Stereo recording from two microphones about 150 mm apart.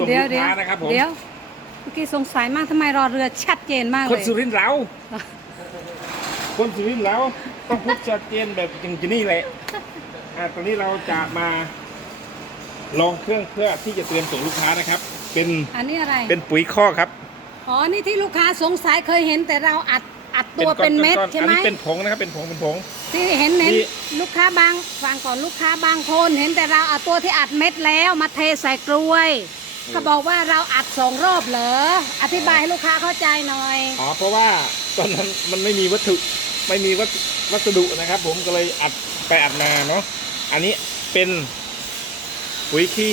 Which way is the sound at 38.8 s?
65° left (ahead or behind).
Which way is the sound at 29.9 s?
25° right (ahead or behind).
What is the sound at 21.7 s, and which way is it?
Speech, 30° left (ahead or behind).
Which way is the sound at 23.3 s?
25° right (ahead or behind).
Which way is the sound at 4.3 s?
20° left (ahead or behind).